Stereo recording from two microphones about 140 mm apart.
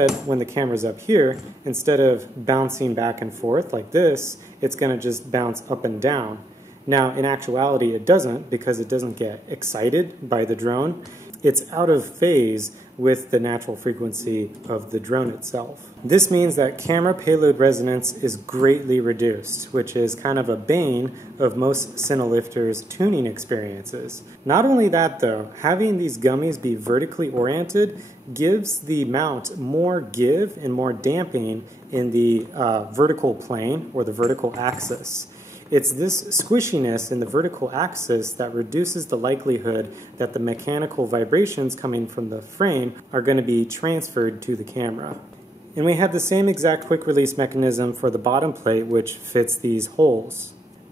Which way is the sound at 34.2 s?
20° right (ahead or behind).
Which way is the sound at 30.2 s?
20° right (ahead or behind).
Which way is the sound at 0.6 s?
20° right (ahead or behind).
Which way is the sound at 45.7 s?
40° right (ahead or behind).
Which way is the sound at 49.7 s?
25° right (ahead or behind).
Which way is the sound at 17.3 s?
20° right (ahead or behind).